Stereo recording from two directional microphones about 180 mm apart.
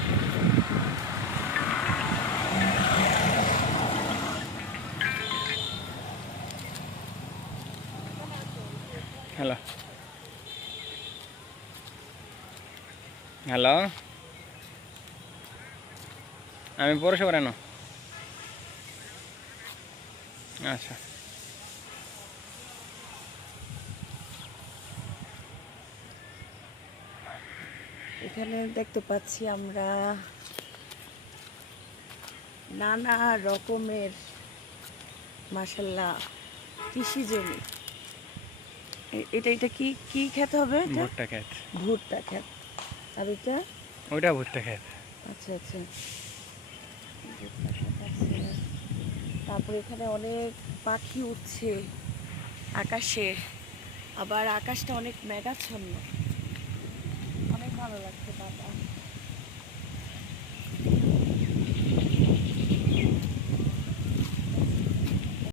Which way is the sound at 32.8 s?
40° left (ahead or behind).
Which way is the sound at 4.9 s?
Centre (ahead or behind).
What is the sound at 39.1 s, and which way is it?
Speech, 25° left (ahead or behind).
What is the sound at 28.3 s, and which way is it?
Speech, 50° left (ahead or behind).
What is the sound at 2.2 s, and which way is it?
Vehicle, 20° left (ahead or behind).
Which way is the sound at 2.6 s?
35° left (ahead or behind).